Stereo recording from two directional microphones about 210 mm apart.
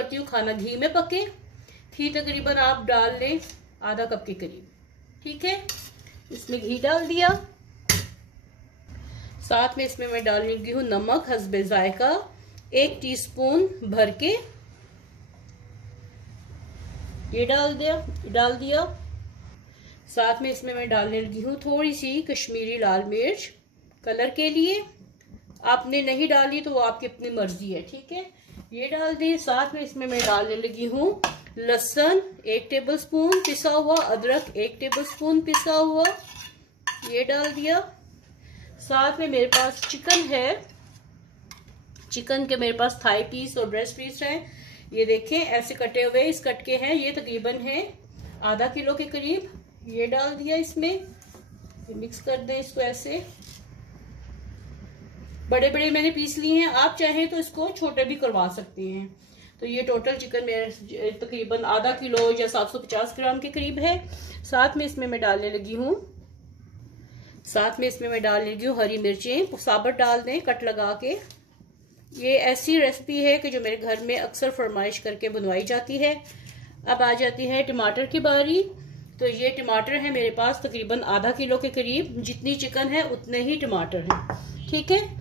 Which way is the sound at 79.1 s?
45° left (ahead or behind).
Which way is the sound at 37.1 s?
45° left (ahead or behind).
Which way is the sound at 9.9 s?
50° left (ahead or behind).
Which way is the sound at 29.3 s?
30° left (ahead or behind).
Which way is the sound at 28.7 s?
55° left (ahead or behind).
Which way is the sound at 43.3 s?
35° left (ahead or behind).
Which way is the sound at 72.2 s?
45° left (ahead or behind).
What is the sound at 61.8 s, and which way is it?
A woman's voice, 25° left (ahead or behind).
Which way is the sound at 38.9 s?
30° left (ahead or behind).